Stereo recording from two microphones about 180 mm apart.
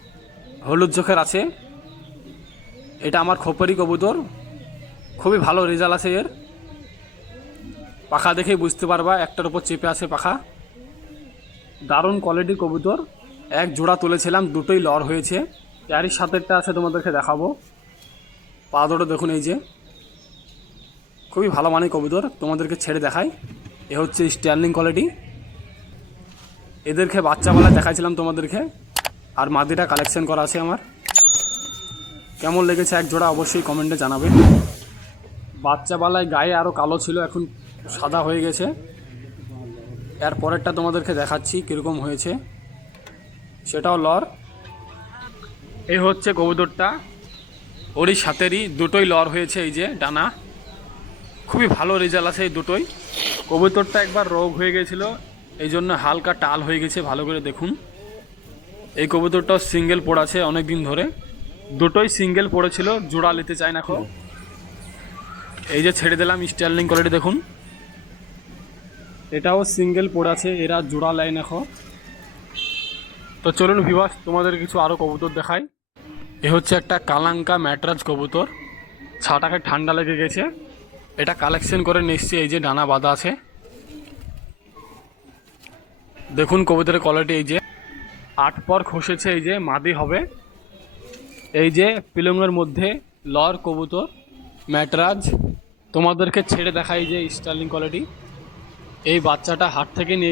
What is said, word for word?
হলুদ চোখের আছে। এটা আমার খোপারি কবুতর, খুবই ভালো রেজাল্ট আছে এর। পাখা দেখেই বুঝতে পারবা, একটার উপর চেপে আছে পাখা। দারুণ কোয়ালিটির কবুতর। এক জোড়া তুলেছিলাম, দুটোই লর হয়েছে। এরই সাথেরটা আছে, তোমাদেরকে দেখাবো। পা দুটো দেখুন, এই যে খুবই ভালো মানের কবুতর। তোমাদেরকে ছেড়ে দেখাই। এ হচ্ছে স্ট্যান্ডিং কোয়ালিটি। এদেরকে বাচ্চাবেলা দেখাইছিলাম তোমাদেরকে, আর মাদিটা কালেকশন করা আছে আমার। কেমন লেগেছে এক জোড়া অবশ্যই কমেন্টে জানাবে। বাচ্চাবেলায় গায়ে আরও কালো ছিল, এখন সাদা হয়ে গেছে। এর পরেরটা তোমাদেরকে দেখাচ্ছি কীরকম হয়েছে, সেটাও লর। এই হচ্ছে কবুতরটা, ওরই সাথেরই দুটোই লর হয়েছে। এই যে ডানা, খুবই ভালো রেজাল্ট আছে এই দুটোই। কবুতরটা একবার রোগ হয়ে গেছিলো, এই জন্য হালকা টাল হয়ে গেছে, ভালো করে দেখুন। এই কবুতরটাও সিঙ্গেল পড়াছে অনেক দিন ধরে, দুটোই সিঙ্গেল পড়েছিল, জোড়া নিতে চায় না খুব। এই যে ছেড়ে দিলাম, স্টার্লিং কোয়ালিটি দেখুন। এটাও সিঙ্গেল পড়াছে, এরা জোড়া লাইন এখন। তো চলুন ভিউয়ার্স, তোমাদের কিছু আরও কবুতর দেখাই। এ হচ্ছে একটা কালাঙ্কা ম্যাটরাজ কবুতর, ছাটাকে ঠান্ডা লেগে গেছে। এটা কালেকশন করে নিচ্ছি, এই যে ডানা বাঁধা আছে। দেখুন কবুতরের কোয়ালিটি, এই যে আট পর খসেছে, এই যে মাদি হবে। এই যে পিলংয়ের মধ্যে লর কবুতর ম্যাটরাজ। তোমাদেরকে ছেড়ে দেখাই যে স্টার্লিং কোয়ালিটি। এই বাচ্চাটা হাট থেকে নিয়ে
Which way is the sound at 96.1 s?
35° left (ahead or behind).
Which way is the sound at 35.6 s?
15° left (ahead or behind).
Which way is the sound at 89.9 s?
25° left (ahead or behind).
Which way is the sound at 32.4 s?
10° left (ahead or behind).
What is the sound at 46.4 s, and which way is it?
Speech, 25° left (ahead or behind).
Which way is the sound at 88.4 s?
30° left (ahead or behind).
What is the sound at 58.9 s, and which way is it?
Speech, 10° left (ahead or behind).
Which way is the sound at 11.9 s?
15° left (ahead or behind).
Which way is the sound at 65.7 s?
10° left (ahead or behind).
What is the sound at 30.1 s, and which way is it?
Speech, 15° left (ahead or behind).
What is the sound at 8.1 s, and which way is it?
Speech, 10° left (ahead or behind).